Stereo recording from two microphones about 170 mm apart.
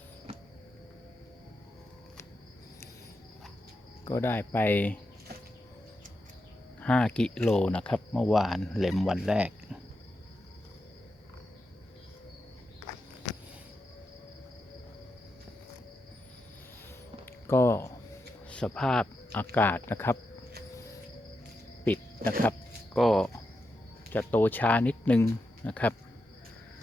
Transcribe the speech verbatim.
ก็ได้ไปห้ากิโลนะครับเมื่อวานเล็มวันแรกก็สภาพอากาศนะครับปิดนะครับก็จะโตช้านิดนึงนะครับ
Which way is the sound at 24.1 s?
10° left (ahead or behind).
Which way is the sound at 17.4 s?
15° left (ahead or behind).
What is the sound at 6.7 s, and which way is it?
Speech, 5° left (ahead or behind).